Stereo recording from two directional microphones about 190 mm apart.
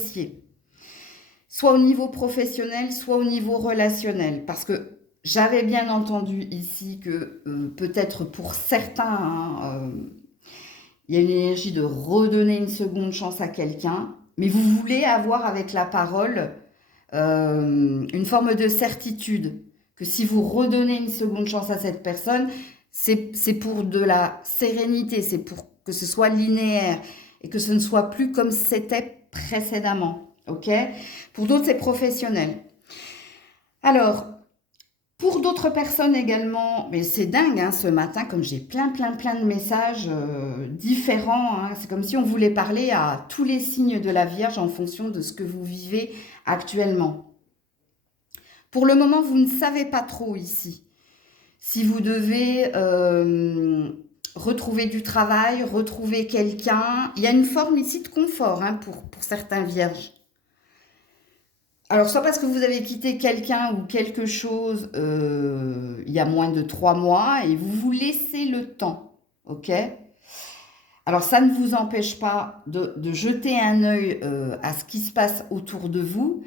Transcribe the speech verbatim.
soit au niveau professionnel, soit au niveau relationnel. Parce que j'avais bien entendu ici que euh, peut-être pour certains, hein, euh, il y a une énergie de redonner une seconde chance à quelqu'un, mais vous voulez avoir avec la parole euh, une forme de certitude, que si vous redonnez une seconde chance à cette personne, c'est, c'est pour de la sérénité, c'est pour que ce soit linéaire et que ce ne soit plus comme c'était précédemment. Ok ? Pour d'autres, c'est professionnel. Alors, pour d'autres personnes également, mais c'est dingue hein, ce matin, comme j'ai plein, plein, plein de messages euh, différents. Hein, c'est comme si on voulait parler à tous les signes de la Vierge en fonction de ce que vous vivez actuellement. Pour le moment, vous ne savez pas trop ici si vous devez euh, retrouver du travail, retrouver quelqu'un. Il y a une forme ici de confort hein, pour, pour certains Vierges. Alors, soit parce que vous avez quitté quelqu'un ou quelque chose euh, il y a moins de trois mois et vous vous laissez le temps, ok ? Alors, ça ne vous empêche pas de, de jeter un œil euh, à ce qui se passe autour de vous.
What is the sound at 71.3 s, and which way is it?
A woman's voice, 40° left (ahead or behind).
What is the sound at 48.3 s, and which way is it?
A woman's voice, 45° left (ahead or behind).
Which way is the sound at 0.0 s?
45° left (ahead or behind).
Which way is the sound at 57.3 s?
55° left (ahead or behind).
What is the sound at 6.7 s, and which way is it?
A woman's voice, 45° left (ahead or behind).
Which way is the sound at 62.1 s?
55° left (ahead or behind).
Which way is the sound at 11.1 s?
40° left (ahead or behind).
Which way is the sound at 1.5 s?
50° left (ahead or behind).